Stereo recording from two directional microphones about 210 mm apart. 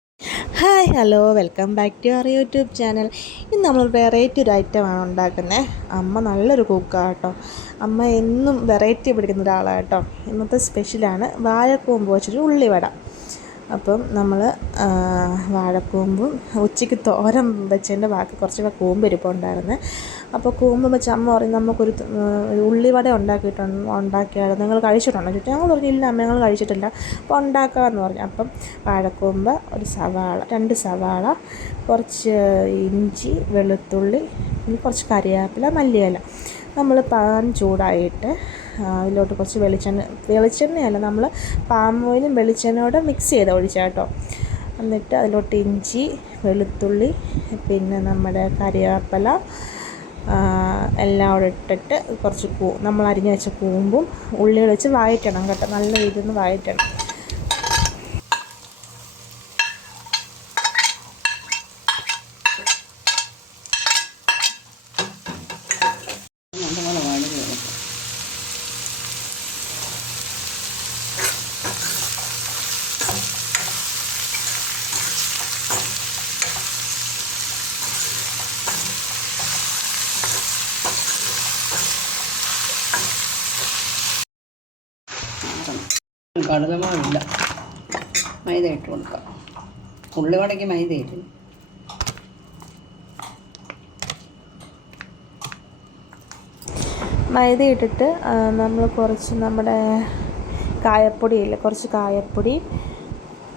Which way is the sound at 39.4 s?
25° left (ahead or behind).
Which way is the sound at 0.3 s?
45° left (ahead or behind).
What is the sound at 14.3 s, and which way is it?
A woman's voice, 30° left (ahead or behind).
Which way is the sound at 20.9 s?
25° left (ahead or behind).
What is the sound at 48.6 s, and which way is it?
A woman's voice, 25° left (ahead or behind).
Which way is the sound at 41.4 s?
20° left (ahead or behind).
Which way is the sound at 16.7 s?
25° left (ahead or behind).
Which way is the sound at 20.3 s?
25° left (ahead or behind).